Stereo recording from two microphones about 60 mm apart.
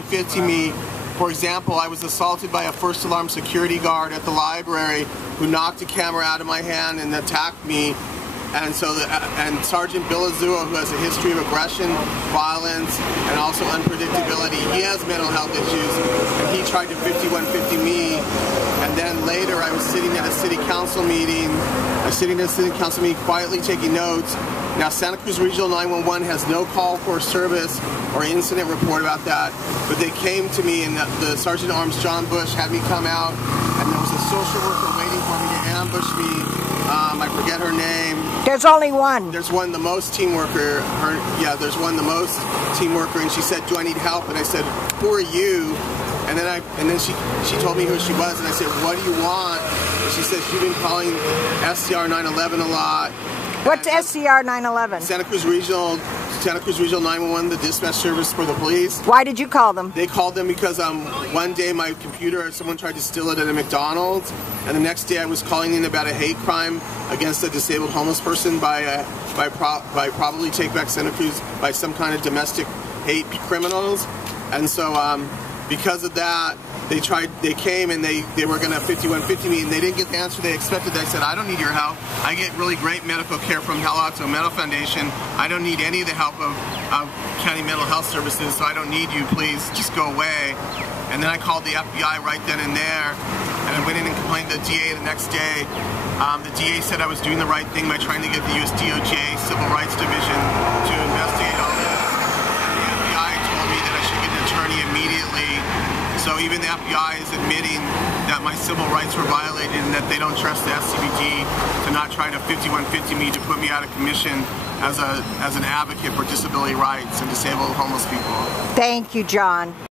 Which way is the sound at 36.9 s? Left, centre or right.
Centre.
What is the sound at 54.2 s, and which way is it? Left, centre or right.
A woman's voice, centre.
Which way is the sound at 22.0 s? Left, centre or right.
Centre.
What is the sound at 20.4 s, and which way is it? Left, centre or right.
Speech, centre.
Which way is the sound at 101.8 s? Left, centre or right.
Right.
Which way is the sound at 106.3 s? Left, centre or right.
Centre.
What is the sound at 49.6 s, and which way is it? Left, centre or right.
Speech, right.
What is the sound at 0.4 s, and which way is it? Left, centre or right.
Speech, centre.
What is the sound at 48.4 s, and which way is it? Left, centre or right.
Speech, right.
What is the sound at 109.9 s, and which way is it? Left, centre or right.
Speech, centre.